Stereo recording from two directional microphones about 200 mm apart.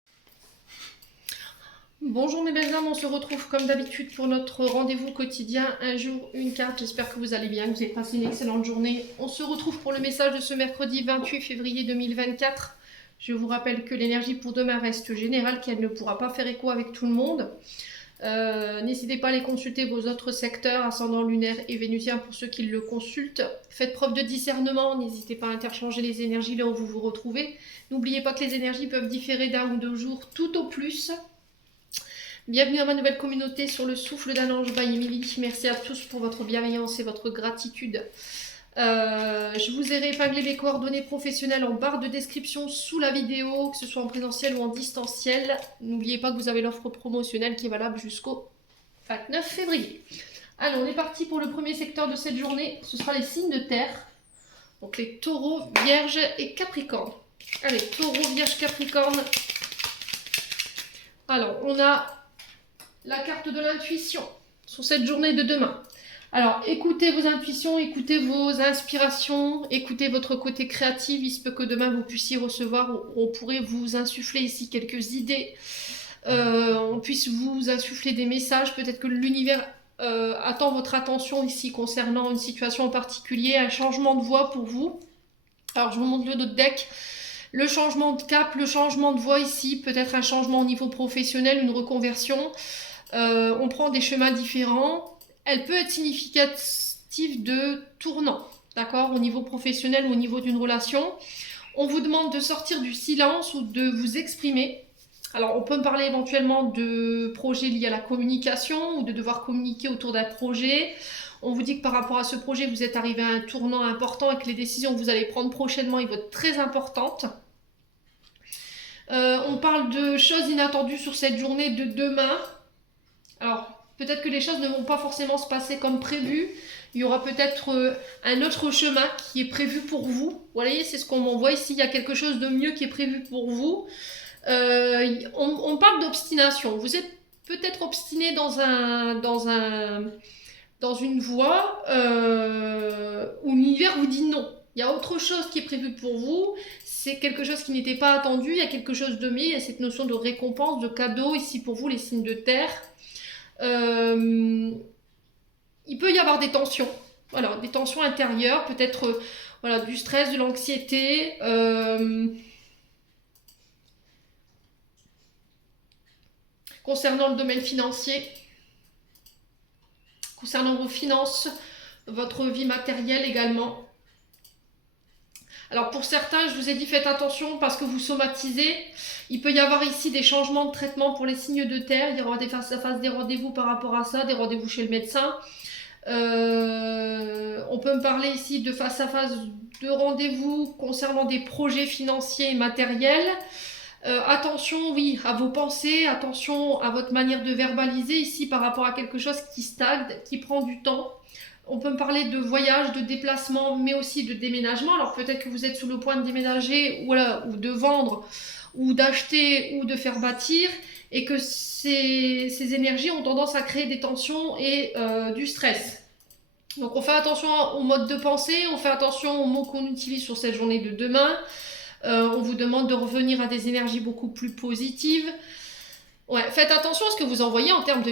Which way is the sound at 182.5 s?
40° right (ahead or behind).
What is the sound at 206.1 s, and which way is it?
A woman's voice, 40° right (ahead or behind).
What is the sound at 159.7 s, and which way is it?
A woman's voice, 35° right (ahead or behind).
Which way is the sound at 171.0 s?
40° right (ahead or behind).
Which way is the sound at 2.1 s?
40° right (ahead or behind).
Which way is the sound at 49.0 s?
50° right (ahead or behind).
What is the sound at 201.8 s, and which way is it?
A woman's voice, 35° right (ahead or behind).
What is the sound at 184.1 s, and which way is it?
A woman's voice, 40° right (ahead or behind).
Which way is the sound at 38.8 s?
40° right (ahead or behind).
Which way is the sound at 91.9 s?
40° right (ahead or behind).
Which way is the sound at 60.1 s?
35° right (ahead or behind).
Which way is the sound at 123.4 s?
40° right (ahead or behind).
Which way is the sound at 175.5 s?
40° right (ahead or behind).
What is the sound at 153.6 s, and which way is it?
A woman's voice, 40° right (ahead or behind).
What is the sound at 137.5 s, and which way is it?
A woman's voice, 40° right (ahead or behind).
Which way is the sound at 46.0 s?
35° right (ahead or behind).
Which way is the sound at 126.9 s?
50° right (ahead or behind).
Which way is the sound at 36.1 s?
45° right (ahead or behind).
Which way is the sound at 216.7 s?
40° right (ahead or behind).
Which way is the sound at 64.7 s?
50° right (ahead or behind).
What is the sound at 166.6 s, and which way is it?
A woman's voice, 40° right (ahead or behind).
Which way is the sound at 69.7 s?
45° right (ahead or behind).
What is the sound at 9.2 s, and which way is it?
A woman's voice, 50° right (ahead or behind).